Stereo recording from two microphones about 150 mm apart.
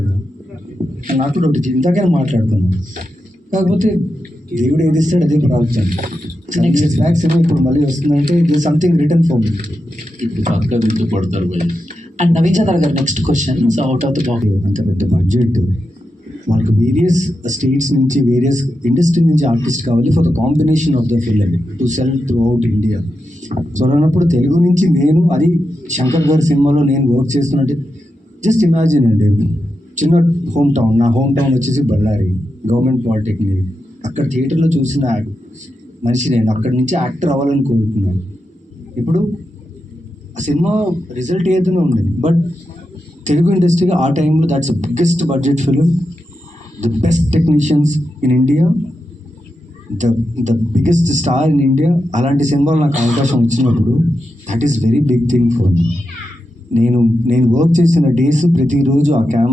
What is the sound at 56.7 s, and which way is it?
Speech, 50° right (ahead or behind).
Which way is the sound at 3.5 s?
55° right (ahead or behind).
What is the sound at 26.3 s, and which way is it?
A man's voice, 55° right (ahead or behind).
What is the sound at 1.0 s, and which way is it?
Speech, 55° right (ahead or behind).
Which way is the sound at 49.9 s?
55° right (ahead or behind).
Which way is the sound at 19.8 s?
55° right (ahead or behind).